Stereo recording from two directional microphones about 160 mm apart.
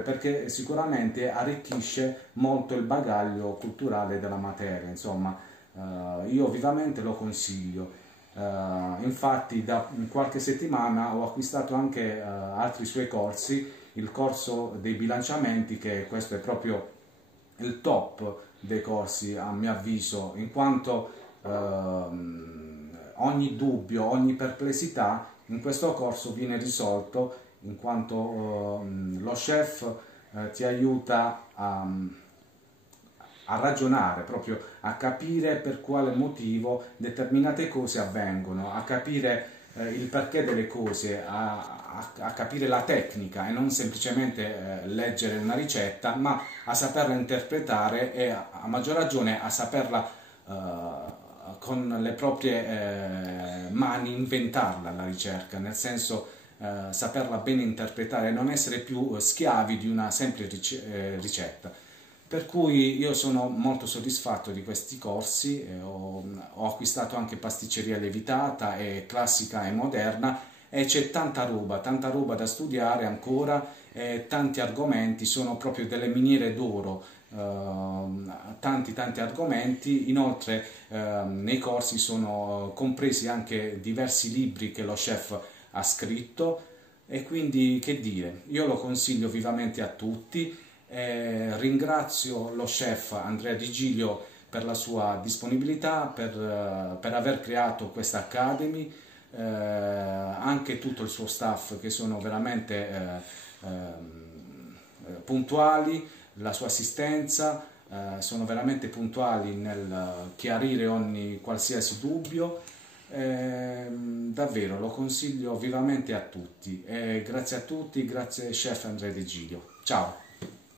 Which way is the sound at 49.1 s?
15° left (ahead or behind).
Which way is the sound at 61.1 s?
15° left (ahead or behind).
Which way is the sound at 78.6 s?
15° left (ahead or behind).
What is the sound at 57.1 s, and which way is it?
Speech, 15° left (ahead or behind).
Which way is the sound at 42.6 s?
20° left (ahead or behind).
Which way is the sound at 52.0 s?
15° left (ahead or behind).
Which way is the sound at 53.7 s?
15° left (ahead or behind).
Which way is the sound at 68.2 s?
20° left (ahead or behind).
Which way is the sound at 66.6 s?
15° left (ahead or behind).